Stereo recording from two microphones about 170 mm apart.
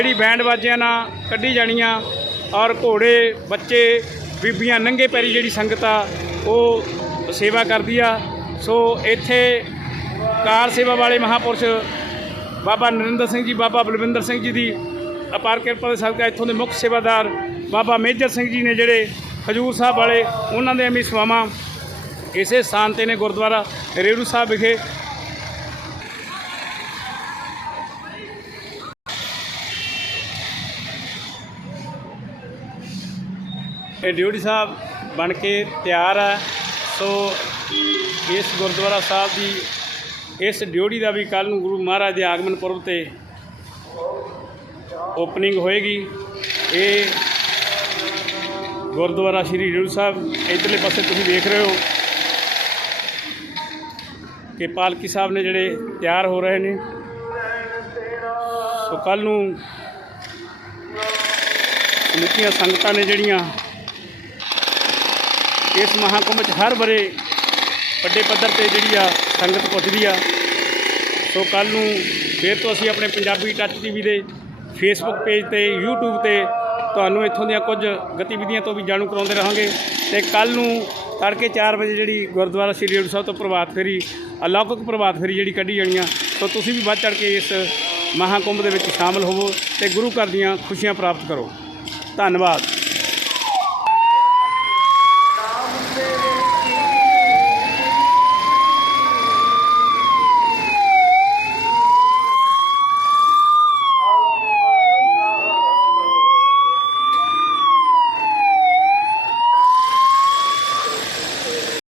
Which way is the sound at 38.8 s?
Centre (ahead or behind).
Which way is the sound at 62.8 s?
Centre (ahead or behind).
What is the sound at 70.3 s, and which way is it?
Jackhammer, 55° right (ahead or behind).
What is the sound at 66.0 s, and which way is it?
Speech, 20° right (ahead or behind).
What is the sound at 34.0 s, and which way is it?
A man's voice, centre (ahead or behind).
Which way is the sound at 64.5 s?
15° right (ahead or behind).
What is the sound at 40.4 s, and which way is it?
A man's voice, 5° right (ahead or behind).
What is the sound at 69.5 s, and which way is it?
Speech, 45° right (ahead or behind).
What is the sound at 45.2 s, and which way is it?
Speech, 5° right (ahead or behind).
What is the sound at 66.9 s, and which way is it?
A man's voice, 10° right (ahead or behind).